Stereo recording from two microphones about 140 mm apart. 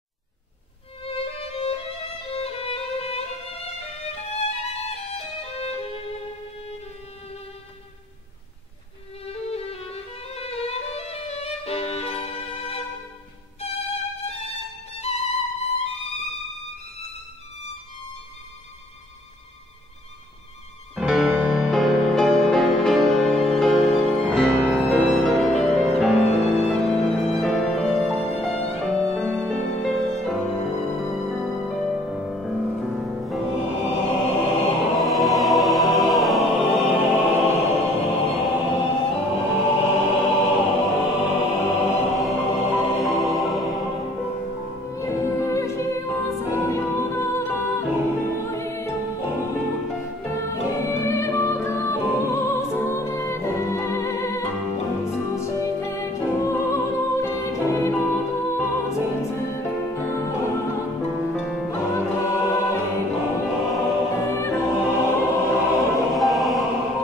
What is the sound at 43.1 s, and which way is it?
Music, centre (ahead or behind).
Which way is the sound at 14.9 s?
45° left (ahead or behind).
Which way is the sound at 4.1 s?
50° left (ahead or behind).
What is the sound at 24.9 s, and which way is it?
Music, centre (ahead or behind).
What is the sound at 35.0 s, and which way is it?
Music, centre (ahead or behind).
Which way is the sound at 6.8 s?
50° left (ahead or behind).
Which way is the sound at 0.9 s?
45° left (ahead or behind).